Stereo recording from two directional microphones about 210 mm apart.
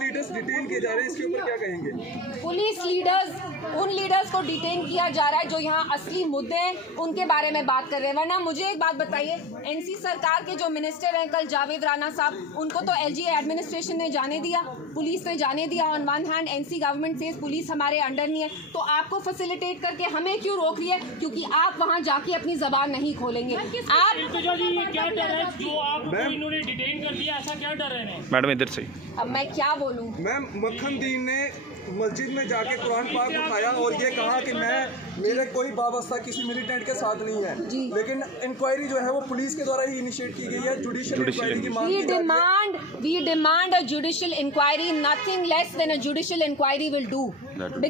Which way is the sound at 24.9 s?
25° left (ahead or behind).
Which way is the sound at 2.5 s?
25° left (ahead or behind).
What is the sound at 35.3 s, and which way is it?
A woman's voice, 30° left (ahead or behind).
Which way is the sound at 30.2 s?
55° left (ahead or behind).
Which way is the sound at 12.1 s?
35° left (ahead or behind).